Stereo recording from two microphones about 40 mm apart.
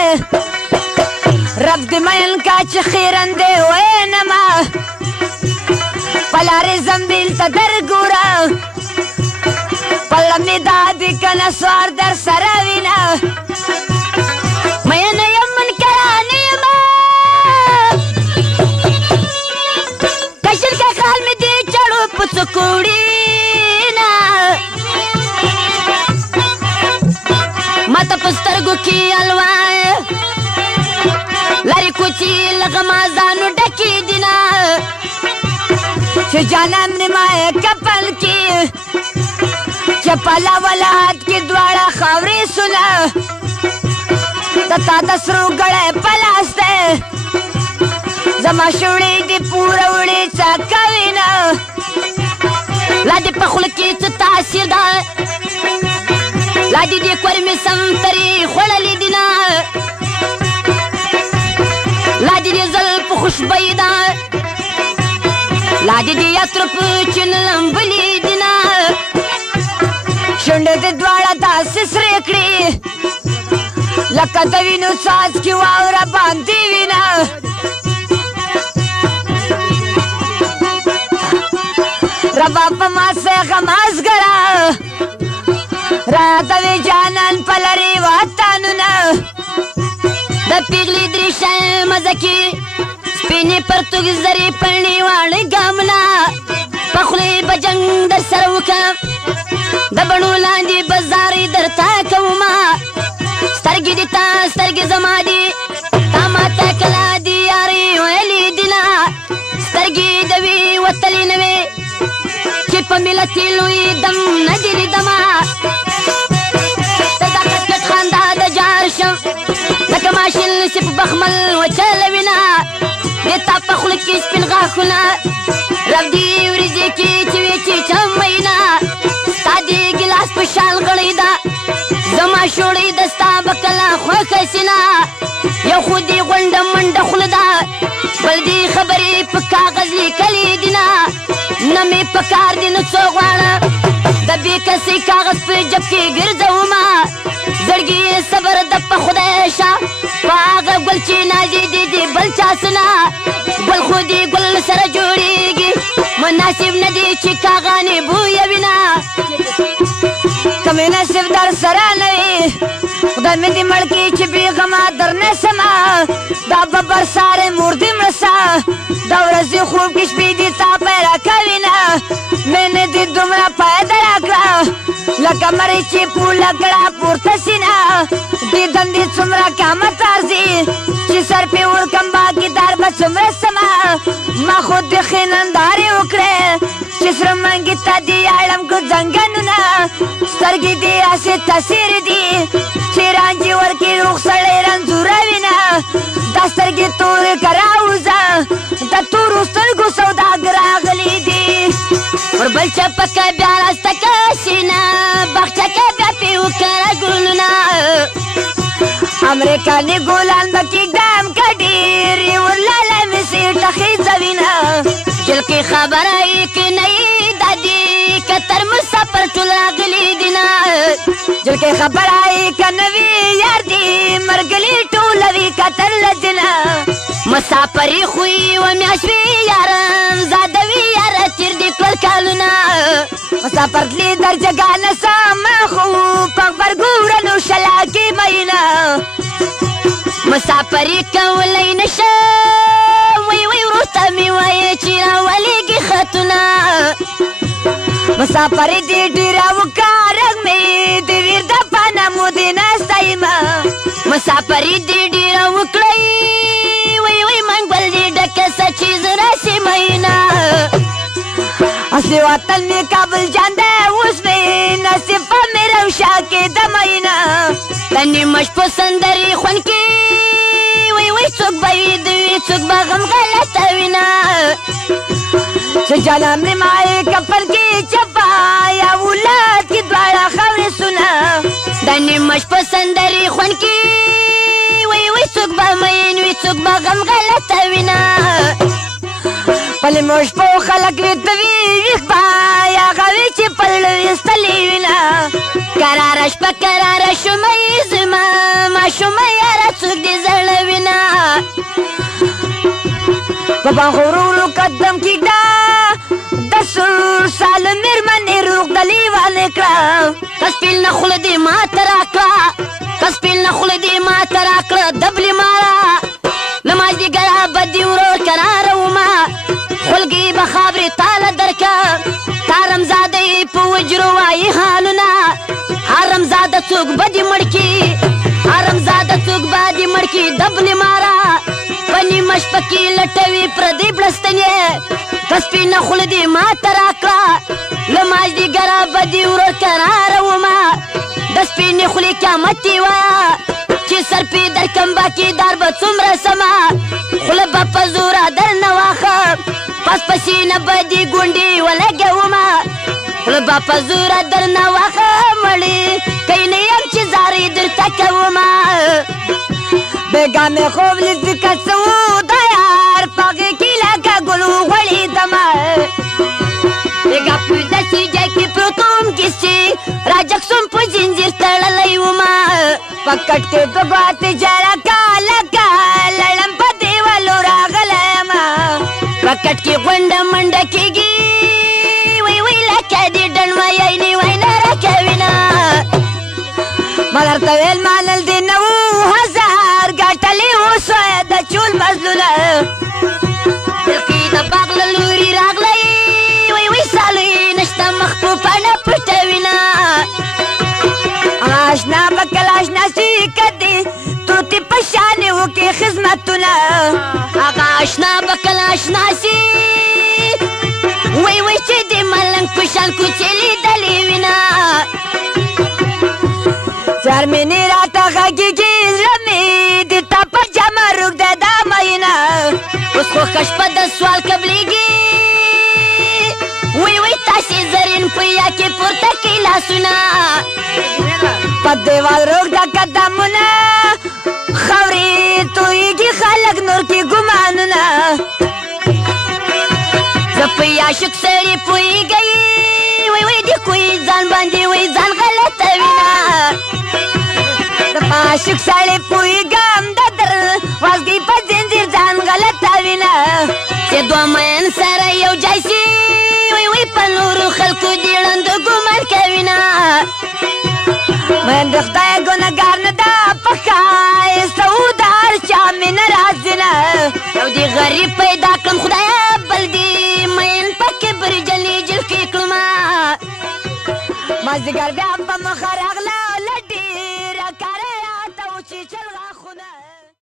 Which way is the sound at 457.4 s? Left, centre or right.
Centre.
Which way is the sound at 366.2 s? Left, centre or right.
Right.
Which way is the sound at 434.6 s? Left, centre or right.
Centre.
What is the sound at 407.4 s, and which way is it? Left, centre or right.
Music, centre.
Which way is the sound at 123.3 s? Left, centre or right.
Right.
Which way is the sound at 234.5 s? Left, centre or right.
Centre.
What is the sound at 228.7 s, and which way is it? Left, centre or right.
Music, centre.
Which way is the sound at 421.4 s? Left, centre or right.
Centre.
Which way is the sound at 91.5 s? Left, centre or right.
Right.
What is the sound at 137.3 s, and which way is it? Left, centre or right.
Music, centre.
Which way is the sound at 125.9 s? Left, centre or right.
Right.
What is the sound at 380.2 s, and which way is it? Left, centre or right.
Music, right.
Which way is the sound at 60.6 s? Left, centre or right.
Right.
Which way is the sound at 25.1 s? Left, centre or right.
Centre.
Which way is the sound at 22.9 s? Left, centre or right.
Right.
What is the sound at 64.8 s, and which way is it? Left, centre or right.
Speech, right.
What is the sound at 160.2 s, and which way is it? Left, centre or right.
Music, right.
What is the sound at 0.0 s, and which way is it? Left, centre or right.
Music, right.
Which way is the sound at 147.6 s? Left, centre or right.
Right.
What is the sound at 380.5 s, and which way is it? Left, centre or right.
Music, right.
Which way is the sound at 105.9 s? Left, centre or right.
Centre.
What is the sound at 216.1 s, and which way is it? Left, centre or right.
Music, right.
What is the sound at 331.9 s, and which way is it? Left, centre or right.
Speech, right.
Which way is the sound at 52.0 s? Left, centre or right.
Centre.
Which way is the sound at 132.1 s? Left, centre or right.
Centre.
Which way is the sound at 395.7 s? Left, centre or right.
Centre.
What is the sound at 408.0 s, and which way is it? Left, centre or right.
Music, centre.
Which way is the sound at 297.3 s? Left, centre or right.
Right.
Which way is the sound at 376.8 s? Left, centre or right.
Right.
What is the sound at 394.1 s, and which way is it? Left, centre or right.
Music, centre.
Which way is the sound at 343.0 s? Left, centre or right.
Right.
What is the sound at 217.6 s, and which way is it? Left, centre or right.
Music, centre.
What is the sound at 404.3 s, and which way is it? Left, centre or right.
Music, right.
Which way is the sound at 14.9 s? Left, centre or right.
Right.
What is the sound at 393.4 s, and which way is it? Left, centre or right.
Music, right.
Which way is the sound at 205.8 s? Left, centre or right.
Right.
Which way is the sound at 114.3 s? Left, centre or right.
Centre.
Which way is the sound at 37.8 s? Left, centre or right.
Right.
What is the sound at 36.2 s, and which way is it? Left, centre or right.
Music, right.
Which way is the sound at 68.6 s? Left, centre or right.
Centre.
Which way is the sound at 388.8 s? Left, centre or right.
Right.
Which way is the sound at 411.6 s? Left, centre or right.
Right.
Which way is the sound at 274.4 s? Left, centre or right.
Right.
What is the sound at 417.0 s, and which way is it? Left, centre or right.
Music, right.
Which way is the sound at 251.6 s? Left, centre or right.
Right.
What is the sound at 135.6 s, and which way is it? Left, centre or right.
Speech, right.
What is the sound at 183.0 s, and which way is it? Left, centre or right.
Music, right.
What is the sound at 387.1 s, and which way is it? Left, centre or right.
Music, centre.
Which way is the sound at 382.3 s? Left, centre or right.
Centre.